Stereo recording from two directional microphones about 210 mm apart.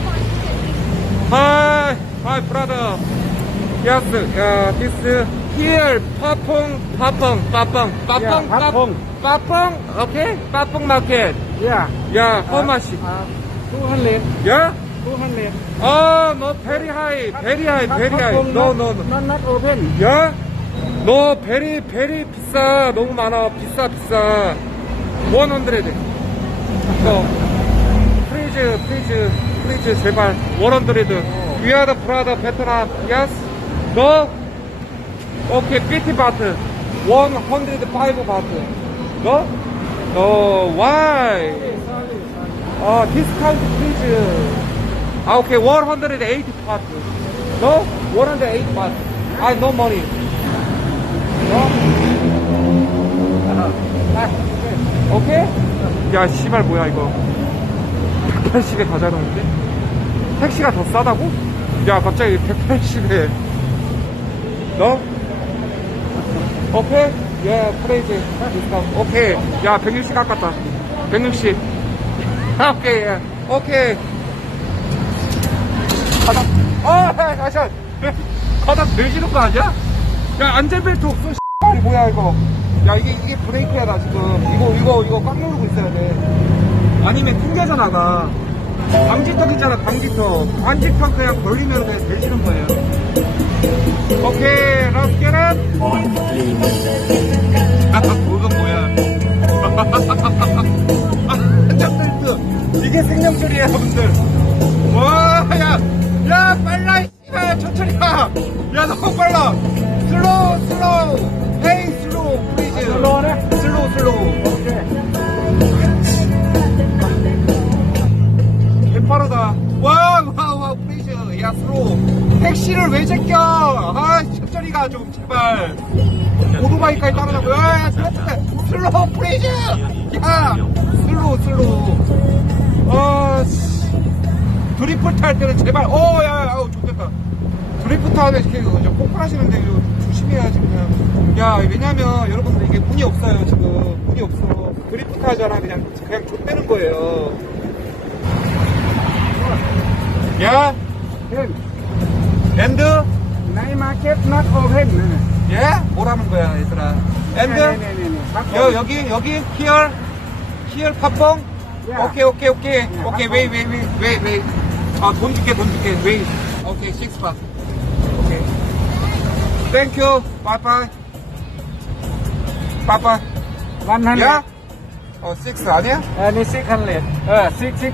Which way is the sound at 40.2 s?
5° right (ahead or behind).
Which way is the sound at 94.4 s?
Centre (ahead or behind).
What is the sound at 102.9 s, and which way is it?
Speech, 15° left (ahead or behind).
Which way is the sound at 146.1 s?
5° left (ahead or behind).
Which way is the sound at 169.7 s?
10° right (ahead or behind).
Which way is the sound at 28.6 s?
10° left (ahead or behind).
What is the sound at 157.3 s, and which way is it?
Speech, 5° left (ahead or behind).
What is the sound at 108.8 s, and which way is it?
Speech, centre (ahead or behind).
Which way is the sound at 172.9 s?
15° right (ahead or behind).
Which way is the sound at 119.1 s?
Centre (ahead or behind).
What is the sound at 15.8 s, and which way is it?
Speech, 5° left (ahead or behind).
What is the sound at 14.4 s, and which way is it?
Speech, 10° left (ahead or behind).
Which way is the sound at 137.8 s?
Centre (ahead or behind).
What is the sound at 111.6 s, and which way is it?
Music, centre (ahead or behind).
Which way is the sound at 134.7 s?
5° right (ahead or behind).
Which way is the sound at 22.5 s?
10° left (ahead or behind).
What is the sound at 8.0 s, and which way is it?
Speech, 25° left (ahead or behind).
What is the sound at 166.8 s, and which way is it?
Speech, 20° right (ahead or behind).